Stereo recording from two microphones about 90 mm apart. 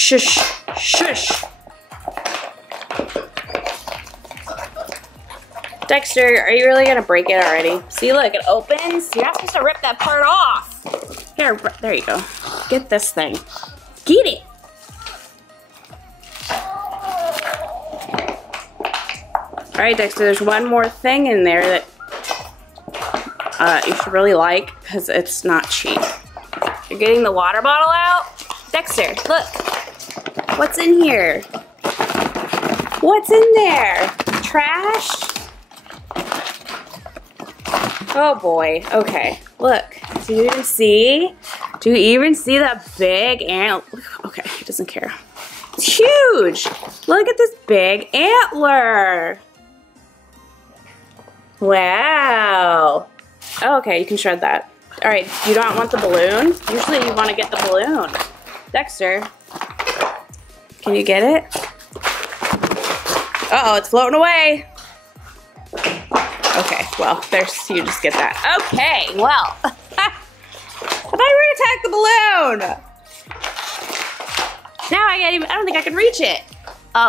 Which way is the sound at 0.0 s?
Centre (ahead or behind).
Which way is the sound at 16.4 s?
5° right (ahead or behind).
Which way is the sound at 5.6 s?
5° right (ahead or behind).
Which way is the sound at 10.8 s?
35° left (ahead or behind).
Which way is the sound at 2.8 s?
5° right (ahead or behind).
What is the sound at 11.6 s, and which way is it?
Speech, 30° left (ahead or behind).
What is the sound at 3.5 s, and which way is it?
Dog, 5° right (ahead or behind).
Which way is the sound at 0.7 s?
Centre (ahead or behind).